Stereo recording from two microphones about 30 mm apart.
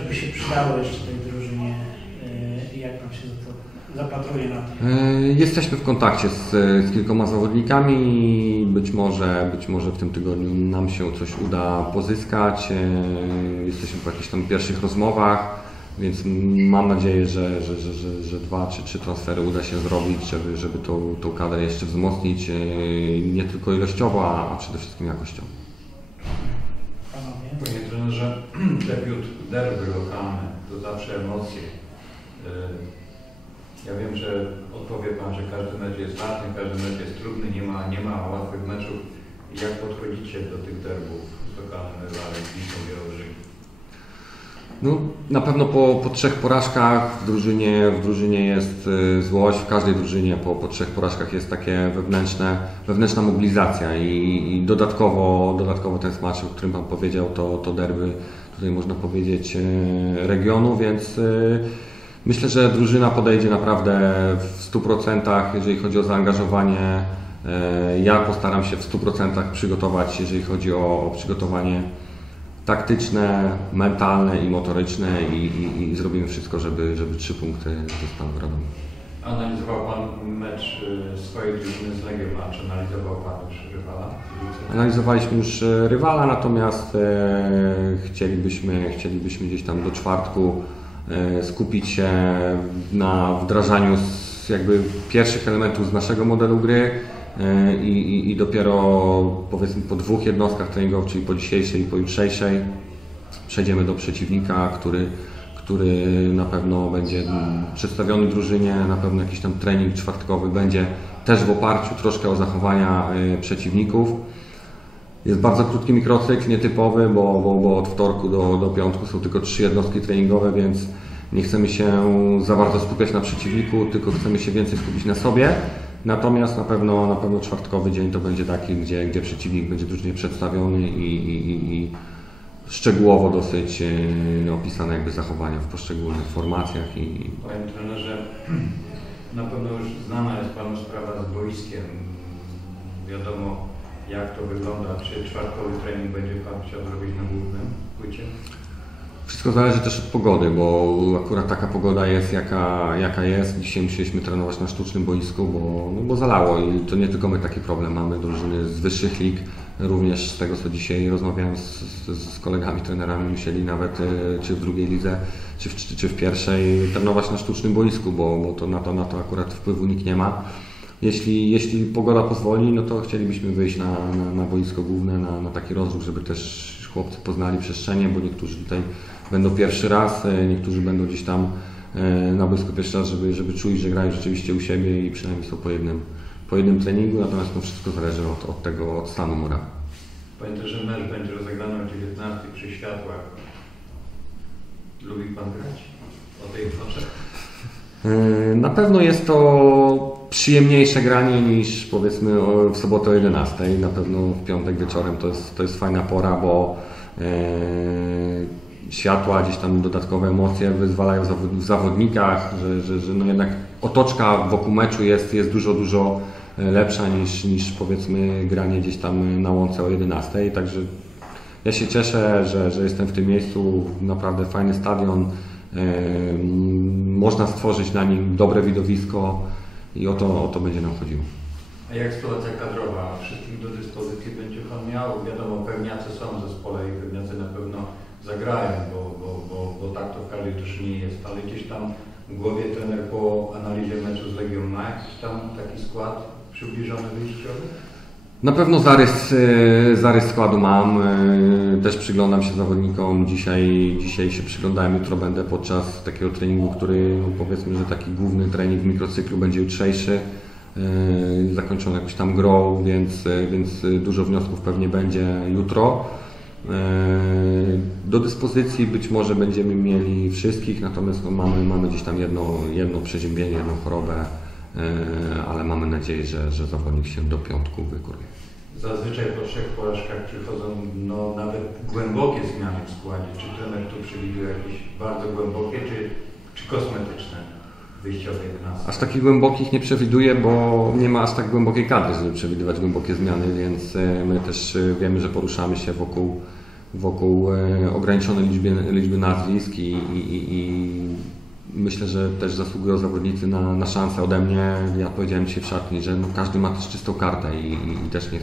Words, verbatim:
by się przydało jeszcze tej drużynie? Jak Pan się za to zapatruje na to? Jesteśmy w kontakcie z, z kilkoma zawodnikami i być może, być może w tym tygodniu nam się coś uda pozyskać. Jesteśmy po jakichś tam pierwszych rozmowach, więc mam nadzieję, że, że, że, że, że dwa czy trzy transfery uda się zrobić, żeby, żeby tą, tą kadrę jeszcze wzmocnić, nie tylko ilościowo, a przede wszystkim jakościowo. Panie trenerze, debiut derby lokalne to zawsze emocje. Ja wiem, że odpowie Pan, że każdy mecz jest ważny, każdy mecz jest trudny, nie ma, nie ma łatwych meczów. Jak podchodzicie do tych derbów z lokalnym rywalem Wisłą Białorzyk? No, na pewno po, po trzech porażkach w drużynie, w drużynie jest złość, w każdej drużynie po, po trzech porażkach jest takie wewnętrzne, wewnętrzna mobilizacja i, i dodatkowo, dodatkowo ten smaczek, o którym Pan powiedział, to, to derby, tutaj można powiedzieć, regionu, więc myślę, że drużyna podejdzie naprawdę w stu procentach, jeżeli chodzi o zaangażowanie. Ja postaram się w stu procentach przygotować, jeżeli chodzi o, o przygotowanie taktyczne, mentalne i motoryczne i, i, i zrobimy wszystko, żeby, żeby trzy punkty zostały w Radomiu. Analizował Pan mecz swojej drużyny z Legią, a czy analizował Pan już rywala? Analizowaliśmy już rywala, natomiast e, chcielibyśmy, chcielibyśmy gdzieś tam do czwartku e, skupić się na wdrażaniu z, jakby pierwszych elementów z naszego modelu gry. I, i, i dopiero powiedzmy po dwóch jednostkach treningowych, czyli po dzisiejszej i po jutrzejszej, przejdziemy do przeciwnika, który, który na pewno będzie przedstawiony drużynie, na pewno jakiś tam trening czwartkowy będzie też w oparciu troszkę o zachowania przeciwników. Jest bardzo krótki mikrocykl, nietypowy, bo, bo, bo od wtorku do, do piątku są tylko trzy jednostki treningowe, więc nie chcemy się za bardzo skupiać na przeciwniku, tylko chcemy się więcej skupić na sobie. Natomiast na pewno, na pewno czwartkowy dzień to będzie taki, gdzie, gdzie przeciwnik będzie drużynie przedstawiony i, i, i szczegółowo dosyć opisane jakby zachowania w poszczególnych formacjach. I... Panie trenerze, na pewno już znana jest Panu sprawa z boiskiem. Wiadomo, jak to wygląda. Czy czwartkowy trening będzie Pan chciał zrobić na głównym płycie? Wszystko zależy też od pogody, bo akurat taka pogoda jest jaka, jaka jest. Dzisiaj musieliśmy trenować na sztucznym boisku, bo, no bo zalało i to nie tylko my taki problem mamy, drużyny z wyższych lig, również z tego co dzisiaj rozmawiałem z z, z kolegami, trenerami musieli nawet czy w drugiej lidze, czy w, czy w pierwszej trenować na sztucznym boisku, bo, bo to na, to, na to akurat wpływu nikt nie ma. Jeśli, jeśli pogoda pozwoli, no to chcielibyśmy wyjść na, na, na boisko główne, na, na taki rozruch, żeby też chłopcy poznali przestrzenie, bo niektórzy tutaj będą pierwszy raz, niektórzy będą gdzieś tam na boisku pierwszy raz, żeby, żeby czuć, że grają rzeczywiście u siebie i przynajmniej są po jednym, po jednym treningu, natomiast to wszystko zależy od, od tego, od stanu murawy. Pamiętam, że mecz będzie rozegrany o dziewiętnastej przy światłach. Lubi Pan grać o tej porze? Na pewno jest to przyjemniejsze granie niż powiedzmy w sobotę o jedenastej. Na pewno w piątek wieczorem to jest, to jest fajna pora, bo e, światła, gdzieś tam dodatkowe emocje wyzwalają w zawodnikach, że, że, że no jednak otoczka wokół meczu jest, jest dużo, dużo lepsza niż, niż powiedzmy granie gdzieś tam na łące o jedenastej. Także ja się cieszę, że, że jestem w tym miejscu. Naprawdę fajny stadion. Można stworzyć na nim dobre widowisko i o to, o to będzie nam chodziło. A jak sytuacja kadrowa? Wszystkich do dyspozycji będzie Pan miał? Wiadomo, pewniacy są w zespole i pewniacy na pewno zagrają, bo, bo, bo, bo tak to w każdej drużynie jest, ale gdzieś tam w głowie trener po analizie meczu z Legią ma jakiś tam taki skład przybliżony wyjściowy? Na pewno zarys, zarys składu mam, też przyglądam się zawodnikom, dzisiaj, dzisiaj się przyglądałem, jutro będę podczas takiego treningu, który no powiedzmy, że taki główny trening w mikrocyklu będzie jutrzejszy, zakończony jakąś tam grą, więc, więc dużo wniosków pewnie będzie jutro. Do dyspozycji być może będziemy mieli wszystkich, natomiast no mamy, mamy gdzieś tam jedno, jedno przeziębienie, jedną chorobę. Ale mamy nadzieję, że, że zawodnik się do piątku wykuruje. Zazwyczaj po trzech porażkach przychodzą no, nawet głębokie zmiany w składzie. Czy trener tu przewiduje jakieś bardzo głębokie, czy, czy kosmetyczne wyjściowe jedenastki? Aż takich głębokich nie przewiduje, bo nie ma aż tak głębokiej kadry, żeby przewidywać głębokie zmiany, więc my też wiemy, że poruszamy się wokół, wokół ograniczonej liczby, liczby nazwisk i, i, i myślę, że też zasługują zawodnicy na, na szansę ode mnie. Ja powiedziałem dzisiaj w szatni, że no każdy ma też czystą kartę i, i też nie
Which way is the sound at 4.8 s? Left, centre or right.
Centre.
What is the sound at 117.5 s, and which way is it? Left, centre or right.
Speech, left.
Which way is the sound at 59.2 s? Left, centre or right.
Centre.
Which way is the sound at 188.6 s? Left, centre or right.
Centre.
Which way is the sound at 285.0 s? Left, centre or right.
Centre.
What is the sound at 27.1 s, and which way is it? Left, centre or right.
A man's voice, centre.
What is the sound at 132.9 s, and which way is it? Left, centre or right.
Speech, centre.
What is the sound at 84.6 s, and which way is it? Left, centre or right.
Speech, centre.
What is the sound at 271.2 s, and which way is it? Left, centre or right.
Speech, centre.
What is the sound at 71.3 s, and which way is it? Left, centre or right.
Speech, left.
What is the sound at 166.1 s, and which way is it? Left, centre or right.
Speech, left.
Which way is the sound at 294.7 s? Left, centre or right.
Centre.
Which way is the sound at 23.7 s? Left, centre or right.
Left.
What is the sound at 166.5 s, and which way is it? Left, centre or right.
A man's voice, centre.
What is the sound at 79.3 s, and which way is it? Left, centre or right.
A man's voice, centre.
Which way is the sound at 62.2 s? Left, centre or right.
Left.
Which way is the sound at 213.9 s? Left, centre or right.
Left.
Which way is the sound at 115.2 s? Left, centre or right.
Centre.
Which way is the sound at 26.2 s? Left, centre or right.
Centre.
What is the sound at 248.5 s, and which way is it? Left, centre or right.
A man's voice, centre.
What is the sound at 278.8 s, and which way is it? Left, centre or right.
A man's voice, centre.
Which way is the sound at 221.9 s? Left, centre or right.
Left.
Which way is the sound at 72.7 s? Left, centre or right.
Centre.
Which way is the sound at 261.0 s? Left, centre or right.
Centre.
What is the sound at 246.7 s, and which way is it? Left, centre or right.
Speech, centre.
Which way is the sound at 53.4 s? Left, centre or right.
Centre.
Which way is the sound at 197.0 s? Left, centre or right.
Centre.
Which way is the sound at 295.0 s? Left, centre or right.
Left.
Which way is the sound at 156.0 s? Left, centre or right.
Left.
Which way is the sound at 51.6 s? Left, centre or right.
Centre.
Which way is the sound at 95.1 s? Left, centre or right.
Left.